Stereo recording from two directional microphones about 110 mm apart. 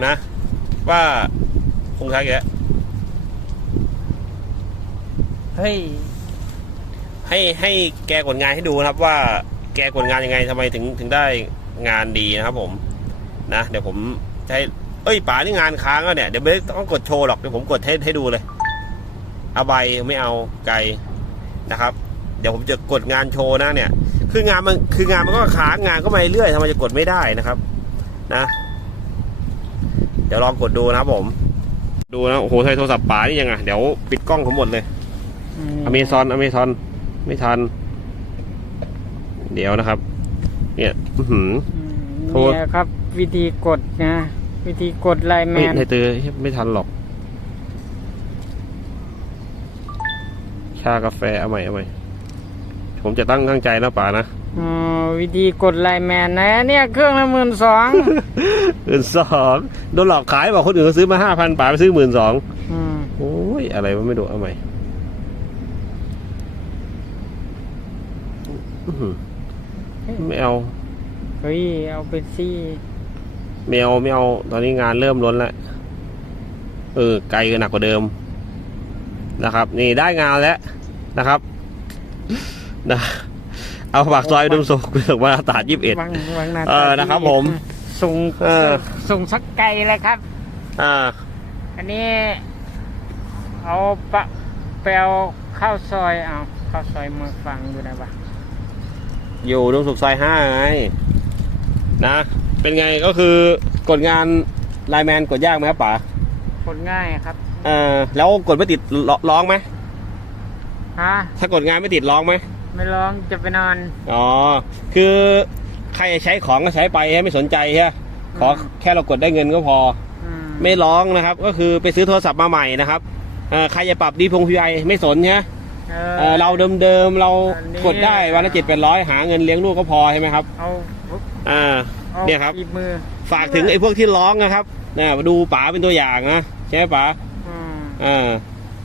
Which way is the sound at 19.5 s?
25° right (ahead or behind).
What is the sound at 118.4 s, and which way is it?
A man's voice, 65° right (ahead or behind).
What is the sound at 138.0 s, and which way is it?
Speech, 80° right.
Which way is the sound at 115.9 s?
90° right.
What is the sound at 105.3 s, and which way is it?
Speech, 30° right (ahead or behind).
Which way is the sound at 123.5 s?
75° right (ahead or behind).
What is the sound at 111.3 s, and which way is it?
Speech, 90° right.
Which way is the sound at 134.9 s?
90° right.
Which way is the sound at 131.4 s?
75° right (ahead or behind).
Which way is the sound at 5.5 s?
15° right (ahead or behind).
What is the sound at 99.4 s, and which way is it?
Speech, 10° right (ahead or behind).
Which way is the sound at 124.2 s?
70° right (ahead or behind).